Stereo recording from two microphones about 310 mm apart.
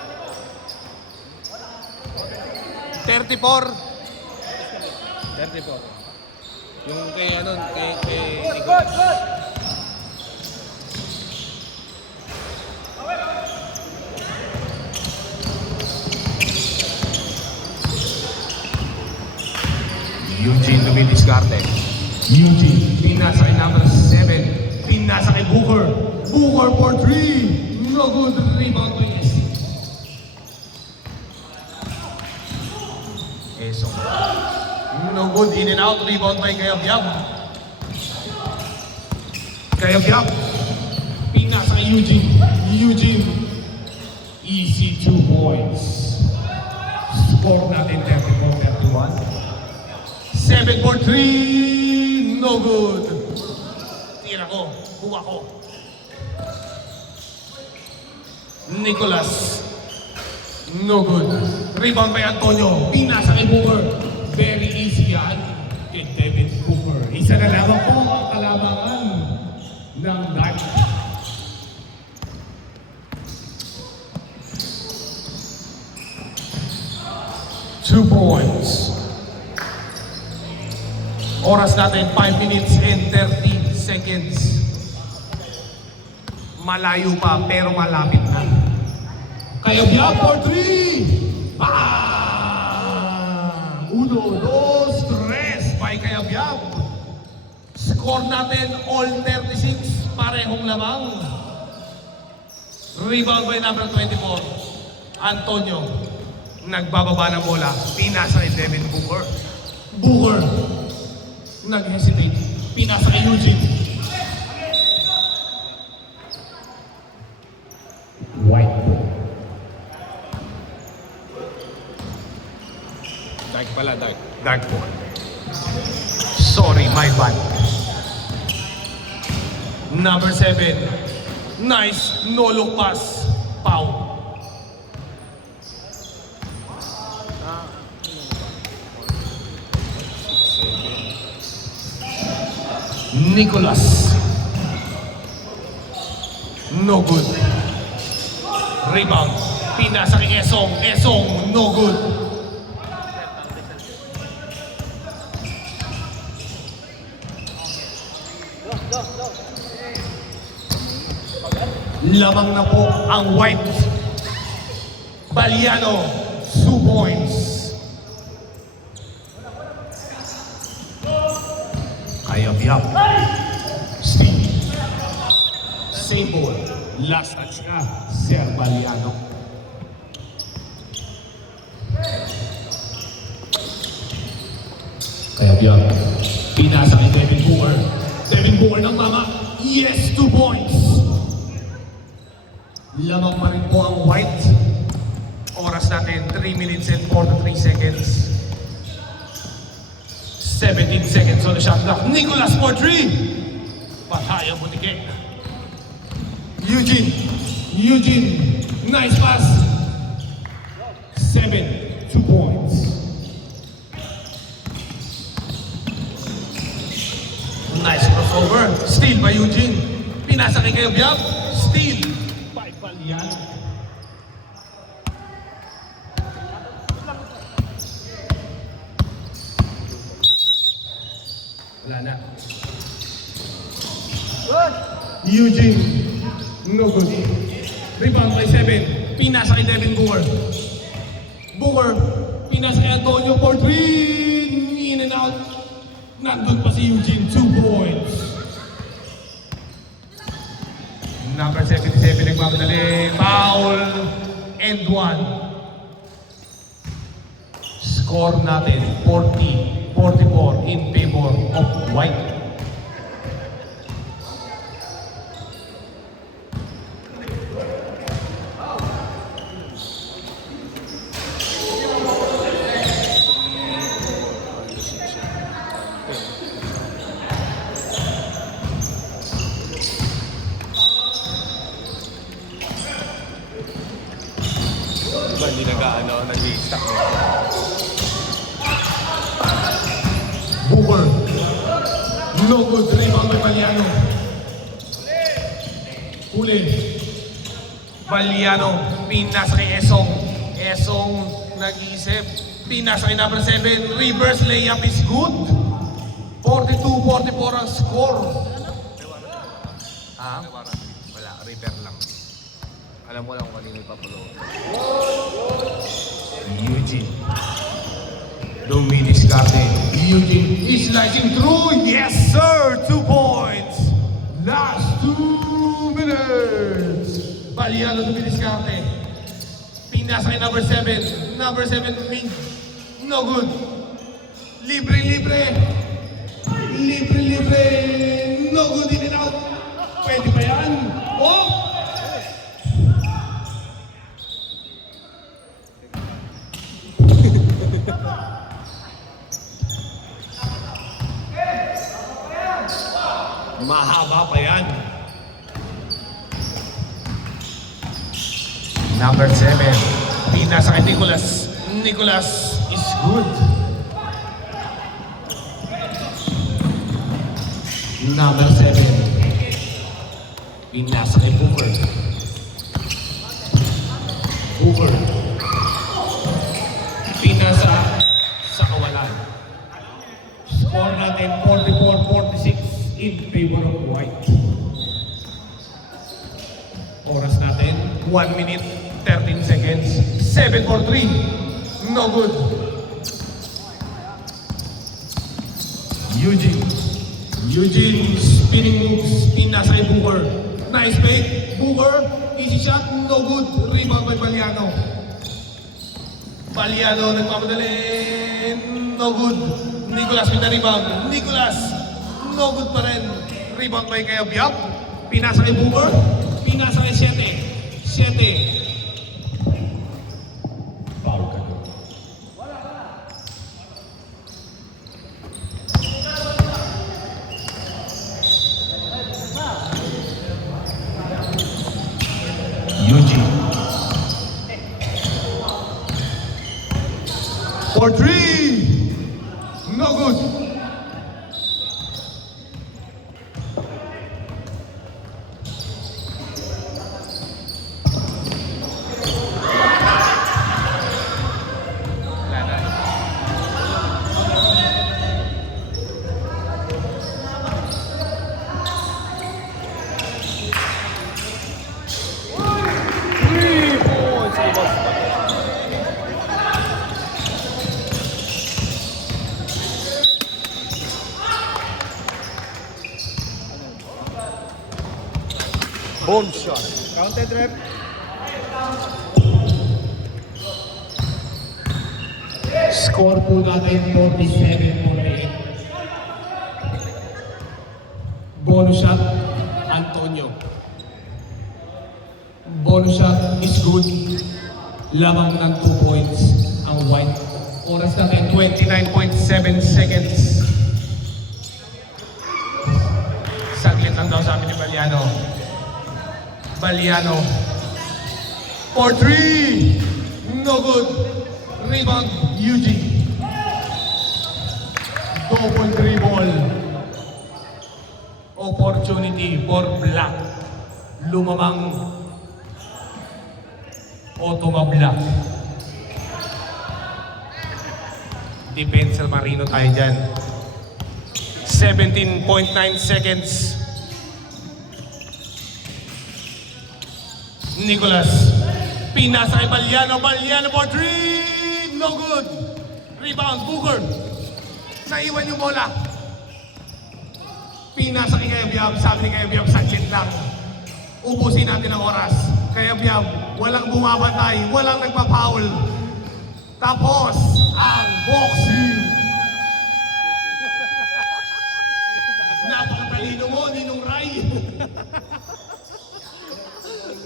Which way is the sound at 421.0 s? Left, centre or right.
Left.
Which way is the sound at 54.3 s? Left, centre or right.
Centre.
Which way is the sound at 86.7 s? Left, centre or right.
Centre.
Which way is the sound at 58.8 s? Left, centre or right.
Centre.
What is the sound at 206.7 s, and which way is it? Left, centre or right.
Speech, centre.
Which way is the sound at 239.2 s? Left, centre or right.
Centre.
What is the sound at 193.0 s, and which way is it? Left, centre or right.
Speech, centre.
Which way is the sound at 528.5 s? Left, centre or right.
Right.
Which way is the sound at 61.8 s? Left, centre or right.
Centre.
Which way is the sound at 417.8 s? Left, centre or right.
Centre.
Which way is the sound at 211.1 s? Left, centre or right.
Centre.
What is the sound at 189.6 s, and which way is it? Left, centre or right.
Speech, centre.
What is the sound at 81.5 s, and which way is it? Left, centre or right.
Speech, centre.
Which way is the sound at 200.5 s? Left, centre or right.
Centre.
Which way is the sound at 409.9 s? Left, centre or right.
Centre.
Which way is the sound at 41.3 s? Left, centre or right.
Centre.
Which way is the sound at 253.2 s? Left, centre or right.
Centre.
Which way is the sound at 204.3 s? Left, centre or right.
Centre.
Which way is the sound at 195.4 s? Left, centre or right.
Centre.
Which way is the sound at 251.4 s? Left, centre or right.
Centre.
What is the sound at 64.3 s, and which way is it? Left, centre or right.
Basketball bounce, centre.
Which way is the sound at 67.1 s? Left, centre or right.
Left.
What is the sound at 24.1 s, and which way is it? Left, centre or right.
Basketball bounce, centre.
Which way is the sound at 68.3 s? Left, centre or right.
Left.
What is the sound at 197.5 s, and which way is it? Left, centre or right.
Speech, centre.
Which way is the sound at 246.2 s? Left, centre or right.
Centre.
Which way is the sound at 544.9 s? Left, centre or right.
Centre.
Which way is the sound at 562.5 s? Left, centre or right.
Centre.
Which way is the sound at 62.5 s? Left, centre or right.
Centre.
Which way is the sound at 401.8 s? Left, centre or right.
Centre.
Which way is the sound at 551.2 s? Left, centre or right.
Centre.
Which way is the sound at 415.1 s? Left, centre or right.
Centre.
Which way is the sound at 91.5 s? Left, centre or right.
Centre.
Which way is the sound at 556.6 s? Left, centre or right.
Centre.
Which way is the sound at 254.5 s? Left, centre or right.
Centre.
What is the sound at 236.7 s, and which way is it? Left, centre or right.
A man's voice, left.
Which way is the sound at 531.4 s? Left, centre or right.
Centre.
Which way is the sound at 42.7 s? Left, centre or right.
Centre.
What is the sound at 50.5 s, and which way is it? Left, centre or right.
Music, centre.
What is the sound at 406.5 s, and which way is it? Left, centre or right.
A man's voice, centre.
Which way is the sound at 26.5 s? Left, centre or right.
Centre.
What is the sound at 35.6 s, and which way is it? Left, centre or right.
A man's voice, centre.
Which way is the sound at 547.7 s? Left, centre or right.
Centre.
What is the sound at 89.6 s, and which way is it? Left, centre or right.
Speech, centre.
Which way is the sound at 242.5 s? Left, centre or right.
Centre.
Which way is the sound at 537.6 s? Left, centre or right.
Right.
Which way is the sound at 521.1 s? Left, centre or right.
Centre.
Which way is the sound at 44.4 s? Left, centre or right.
Centre.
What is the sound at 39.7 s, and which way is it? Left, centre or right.
Speech, centre.